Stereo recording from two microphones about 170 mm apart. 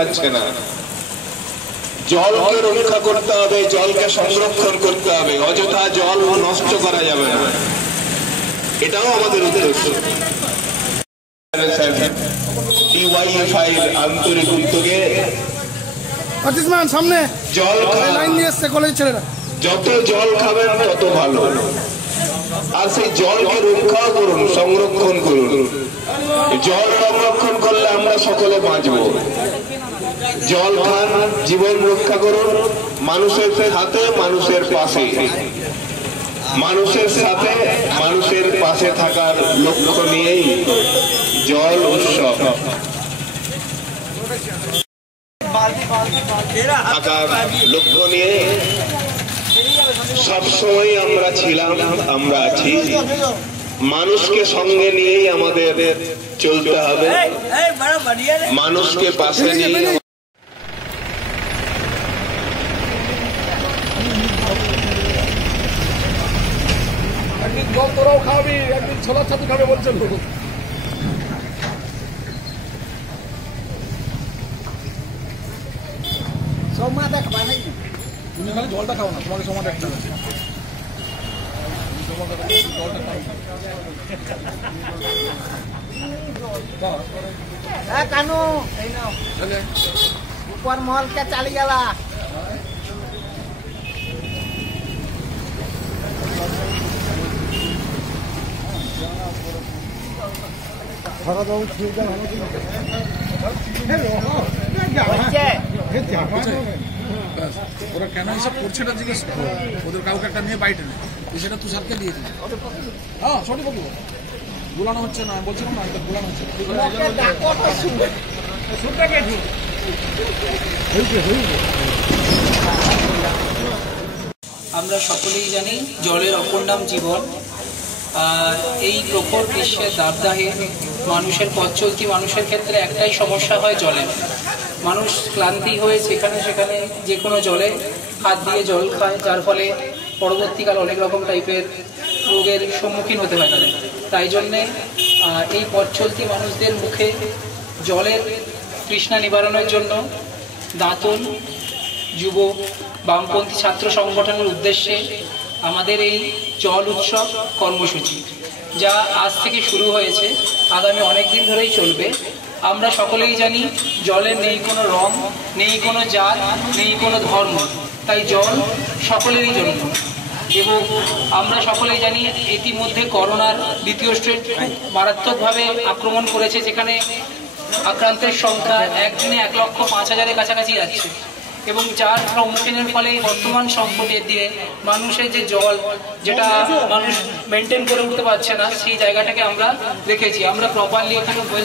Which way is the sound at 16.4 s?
Centre (ahead or behind).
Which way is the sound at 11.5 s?
35° right (ahead or behind).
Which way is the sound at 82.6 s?
Centre (ahead or behind).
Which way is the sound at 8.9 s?
45° right (ahead or behind).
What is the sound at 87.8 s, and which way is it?
Speech, centre (ahead or behind).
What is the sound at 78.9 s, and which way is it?
Speech, centre (ahead or behind).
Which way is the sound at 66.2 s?
Centre (ahead or behind).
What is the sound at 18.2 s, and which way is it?
A man's voice, centre (ahead or behind).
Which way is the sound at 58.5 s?
35° right (ahead or behind).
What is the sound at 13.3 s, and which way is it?
A man's voice, 40° right (ahead or behind).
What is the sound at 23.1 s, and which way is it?
Music, 50° right (ahead or behind).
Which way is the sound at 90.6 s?
Centre (ahead or behind).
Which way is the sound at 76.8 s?
20° right (ahead or behind).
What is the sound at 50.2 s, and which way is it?
A man's voice, 60° right (ahead or behind).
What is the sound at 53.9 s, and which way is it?
A man's voice, 50° right (ahead or behind).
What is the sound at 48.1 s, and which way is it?
Speech, 50° right (ahead or behind).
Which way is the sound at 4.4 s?
40° right (ahead or behind).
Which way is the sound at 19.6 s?
50° right (ahead or behind).